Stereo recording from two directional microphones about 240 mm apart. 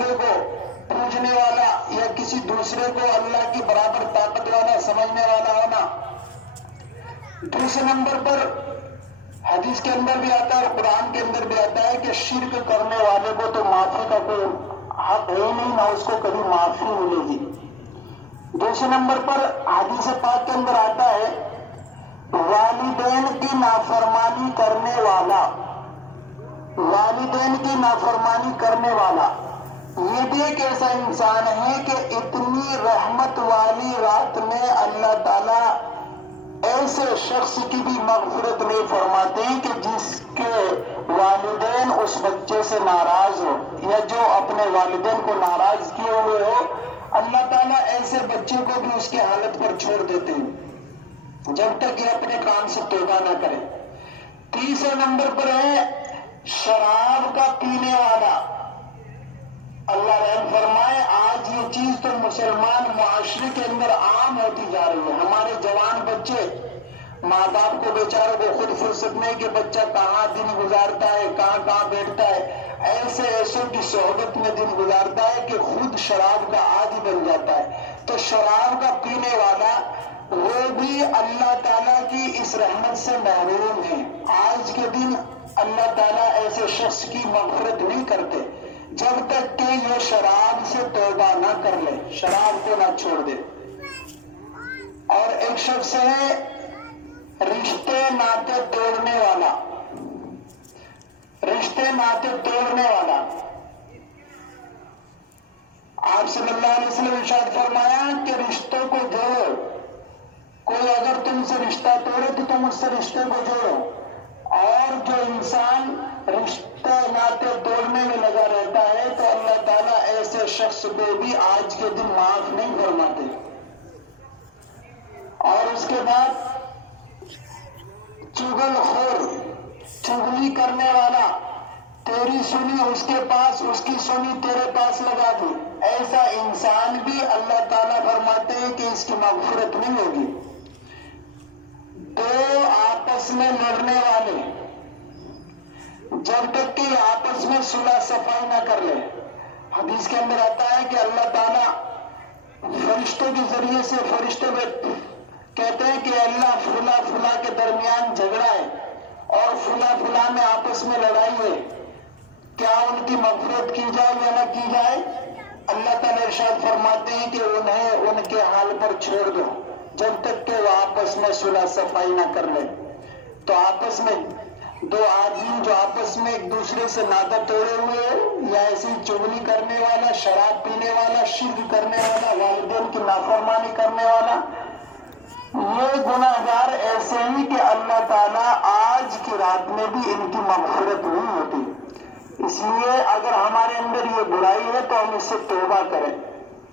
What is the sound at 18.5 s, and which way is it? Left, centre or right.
Speech, centre.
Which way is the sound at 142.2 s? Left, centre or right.
Left.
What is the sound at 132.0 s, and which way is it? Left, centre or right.
A man's voice, left.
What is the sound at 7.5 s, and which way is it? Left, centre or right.
Speech, left.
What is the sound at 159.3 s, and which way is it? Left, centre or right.
Music, left.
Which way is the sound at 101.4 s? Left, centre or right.
Left.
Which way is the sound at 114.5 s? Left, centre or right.
Left.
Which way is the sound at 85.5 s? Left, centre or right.
Left.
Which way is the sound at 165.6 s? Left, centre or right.
Left.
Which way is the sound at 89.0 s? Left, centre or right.
Left.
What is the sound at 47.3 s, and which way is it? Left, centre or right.
Speech, left.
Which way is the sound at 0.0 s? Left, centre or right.
Left.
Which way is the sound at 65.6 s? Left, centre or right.
Left.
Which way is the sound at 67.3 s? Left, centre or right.
Left.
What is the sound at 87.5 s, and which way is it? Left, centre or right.
Radio, left.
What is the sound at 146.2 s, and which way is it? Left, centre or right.
A man's voice, left.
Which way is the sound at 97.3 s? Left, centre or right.
Left.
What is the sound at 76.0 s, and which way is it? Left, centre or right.
Music, left.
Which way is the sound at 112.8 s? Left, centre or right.
Left.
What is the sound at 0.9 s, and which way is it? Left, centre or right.
Speech, left.